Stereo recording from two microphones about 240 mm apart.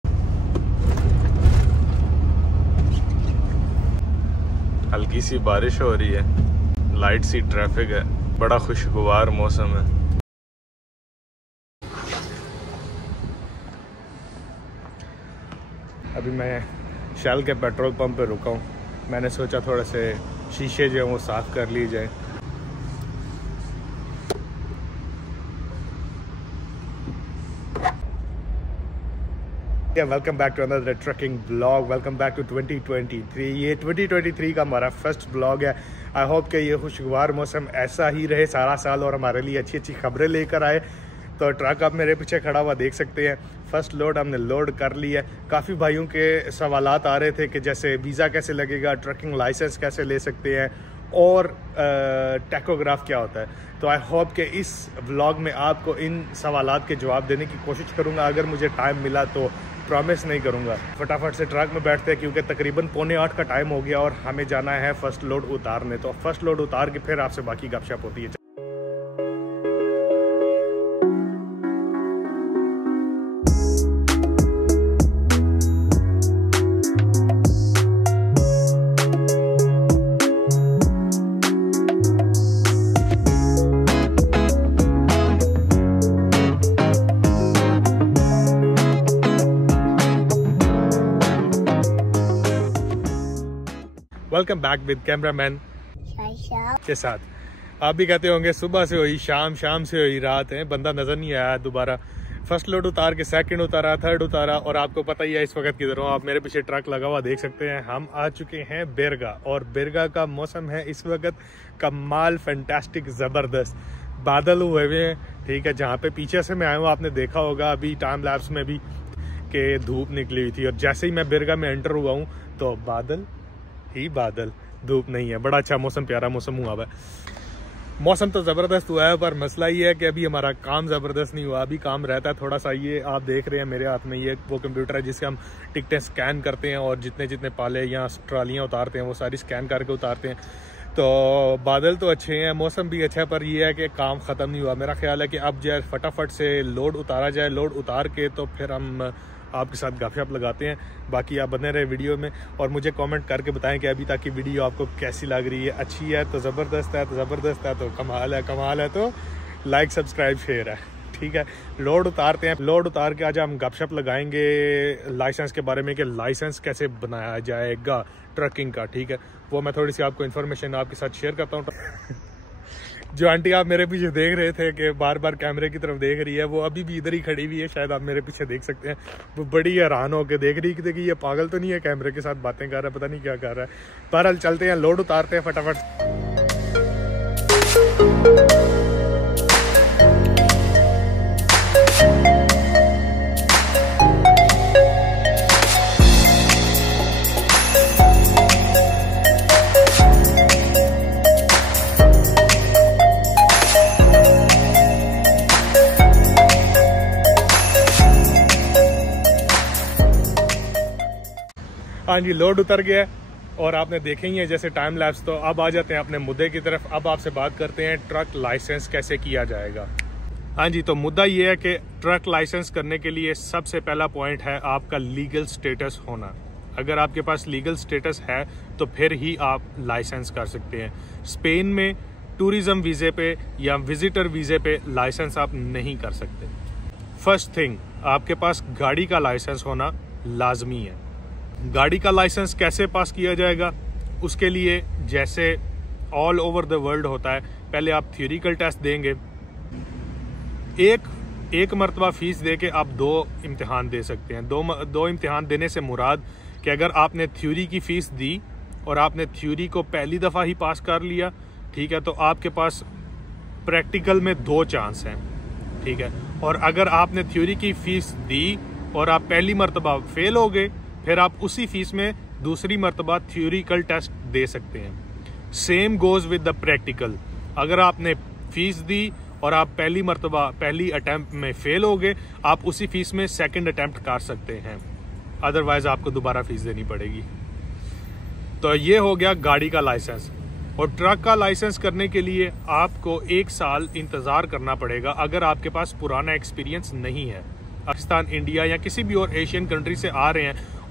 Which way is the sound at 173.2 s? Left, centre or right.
Centre.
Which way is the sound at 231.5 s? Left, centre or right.
Centre.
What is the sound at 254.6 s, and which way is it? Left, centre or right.
Speech, centre.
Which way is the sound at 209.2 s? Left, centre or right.
Centre.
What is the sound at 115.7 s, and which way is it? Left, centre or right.
Speech, centre.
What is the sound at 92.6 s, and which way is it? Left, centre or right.
Music, centre.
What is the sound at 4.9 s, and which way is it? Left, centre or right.
Speech, centre.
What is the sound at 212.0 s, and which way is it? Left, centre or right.
Speech, centre.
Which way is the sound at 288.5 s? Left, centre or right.
Centre.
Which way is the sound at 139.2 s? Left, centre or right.
Centre.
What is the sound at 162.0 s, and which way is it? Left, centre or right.
Speech, centre.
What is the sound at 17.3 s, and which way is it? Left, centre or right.
Speech, centre.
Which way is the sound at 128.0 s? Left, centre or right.
Centre.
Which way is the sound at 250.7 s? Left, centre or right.
Centre.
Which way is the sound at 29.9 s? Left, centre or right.
Centre.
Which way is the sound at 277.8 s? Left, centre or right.
Centre.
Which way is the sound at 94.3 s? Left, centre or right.
Centre.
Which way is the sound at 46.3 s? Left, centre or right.
Centre.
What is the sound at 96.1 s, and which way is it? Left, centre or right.
A child's voice, right.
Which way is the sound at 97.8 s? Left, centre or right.
Centre.